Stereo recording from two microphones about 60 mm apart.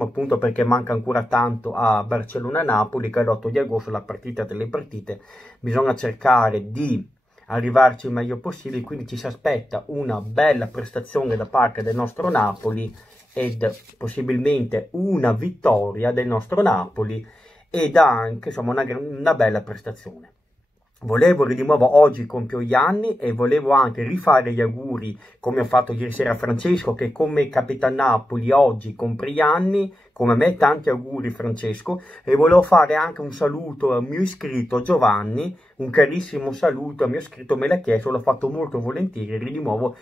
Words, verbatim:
appunto perché manca ancora tanto a Barcellona-Napoli, che è l'otto di agosto, la partita delle partite, bisogna cercare di arrivarci il meglio possibile, quindi ci si aspetta una bella prestazione da parte del nostro Napoli ed possibilmente una vittoria del nostro Napoli ed anche insomma una, una bella prestazione. Volevo di nuovo, oggi compio gli anni e volevo anche rifare gli auguri come ho fatto ieri sera a Francesco, che come Capitan Napoli oggi compie gli anni, come me. Tanti auguri Francesco, e volevo fare anche un saluto al mio iscritto Giovanni, un carissimo saluto al mio iscritto, me l'ha chiesto, l'ho fatto molto volentieri di nuovo.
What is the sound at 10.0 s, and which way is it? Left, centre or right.
Speech, centre.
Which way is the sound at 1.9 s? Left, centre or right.
Centre.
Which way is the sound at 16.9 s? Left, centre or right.
Left.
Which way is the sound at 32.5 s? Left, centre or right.
Left.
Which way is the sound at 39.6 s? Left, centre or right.
Centre.